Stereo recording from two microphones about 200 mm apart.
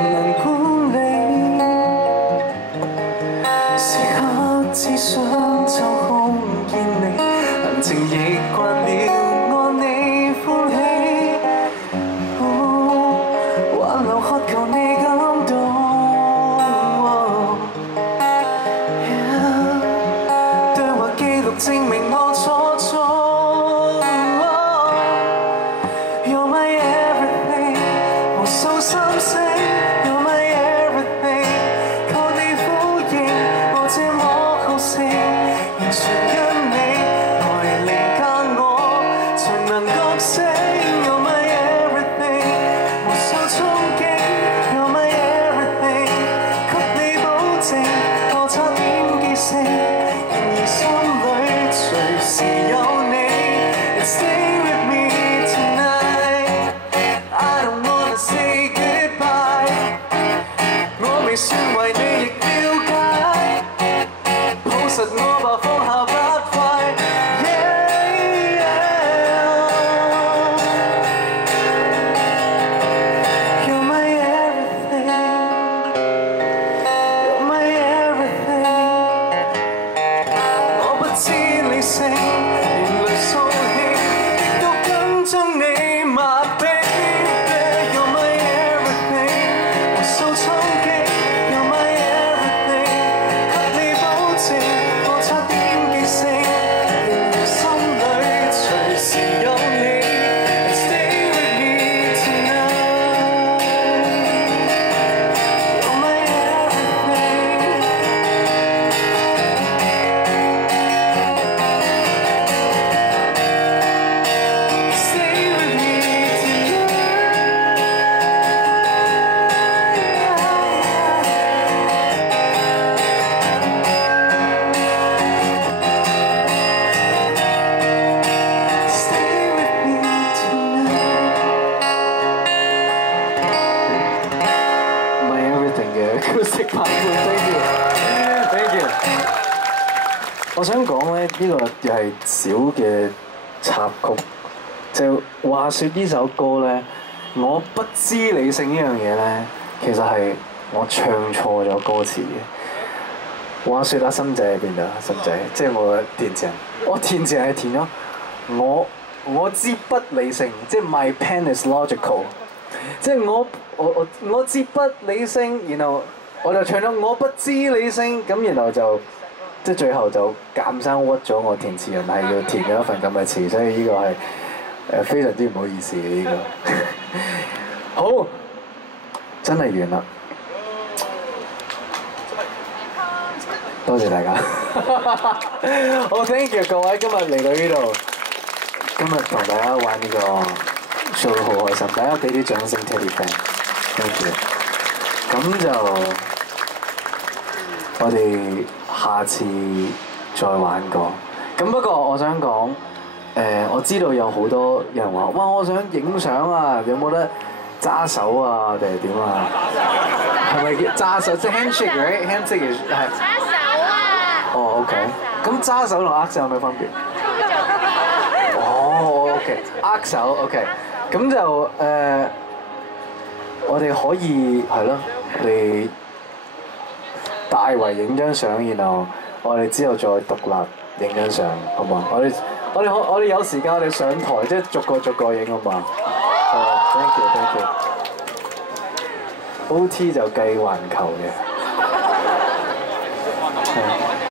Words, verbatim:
能鼓励，時刻只想抽空見你，行程亦慣了按你歡喜，挽留渴求你感動。對話記錄證明我初衷。 心聲 You're my everything， 靠你呼應我這麼好勝，仍全因你來凌駕我，才能覺醒。You're my everything， 無數憧憬 You're my everything， 給你保證我差點記性，然而心裏隨時有你。Stay with me tonight， I don't wanna say。 未算為你亦了解，抱實我吧，放下不快。Yeah, yeah. You're my everything, you're my everything。我不知理性，連累掃興，亦都更將你麻痹。You're my everything， 無數憧憬。 acoustic版本 ，thank you，thank you。我想講咧，呢、這個又係小嘅插曲。就話説呢首歌咧，我不知理性呢樣嘢咧，其實係我唱錯咗歌詞嘅。話説阿新仔喺邊度啊？新仔，即係我嘅填詞人。我填詞係填咗我我知不理性，即係 my pen is logical。即係我我我我知不理性，然後我就唱咗我不知理性，咁然後就即係最後就夾生屈咗我填詞人係要填咗一份咁嘅詞，所以呢個係誒非常之唔好意思嘅呢、呢個。好，真係完啦，多謝大家。好 ，thank you 各位今日嚟到呢度，今日同大家玩呢、呢個。做得好開心，大家俾啲掌聲 ，Teddy Fan，thank you。咁就我哋下次再玩過。咁不過我想講，誒、呃、我知道有好多人話，哇！我想影相啊，有冇得揸手啊，定係點啊？係咪叫揸手？即係 handshake right？handshake 係。揸手啊！哦 ，OK。咁揸手同握手有咩分別？哦 ，OK， 握手 ，OK。咁就誒、呃，我哋可以係咯，我哋大圍影張相，然後我哋之後再獨立影張相，好唔好？我哋我哋可我哋有時間，我哋上台即係逐個逐個影，好嘛？好 ，thank you，thank you。O T 就計環球嘅。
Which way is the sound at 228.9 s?
30° left (ahead or behind).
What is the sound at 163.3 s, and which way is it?
Speech, 35° left (ahead or behind).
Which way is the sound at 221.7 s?
10° left (ahead or behind).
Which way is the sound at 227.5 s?
10° left (ahead or behind).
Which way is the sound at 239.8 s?
5° left (ahead or behind).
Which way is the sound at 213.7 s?
5° left (ahead or behind).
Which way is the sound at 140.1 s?
5° left (ahead or behind).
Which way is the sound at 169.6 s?
5° left (ahead or behind).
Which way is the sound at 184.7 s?
10° left (ahead or behind).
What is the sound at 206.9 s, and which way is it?
Speech, 25° left (ahead or behind).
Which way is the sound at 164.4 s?
5° left (ahead or behind).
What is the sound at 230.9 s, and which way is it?
Speech, 5° left (ahead or behind).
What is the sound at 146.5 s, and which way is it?
A woman's voice, 15° left (ahead or behind).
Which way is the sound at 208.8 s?
5° left (ahead or behind).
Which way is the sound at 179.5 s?
15° left (ahead or behind).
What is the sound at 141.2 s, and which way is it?
A woman's voice, 5° left (ahead or behind).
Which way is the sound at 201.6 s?
5° left (ahead or behind).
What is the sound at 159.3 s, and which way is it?
Speech, 5° left (ahead or behind).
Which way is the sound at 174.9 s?
10° left (ahead or behind).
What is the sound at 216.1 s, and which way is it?
Speech, 20° left (ahead or behind).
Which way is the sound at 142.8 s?
20° left (ahead or behind).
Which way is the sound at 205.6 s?
5° left (ahead or behind).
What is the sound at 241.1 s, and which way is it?
Chatter, 5° left (ahead or behind).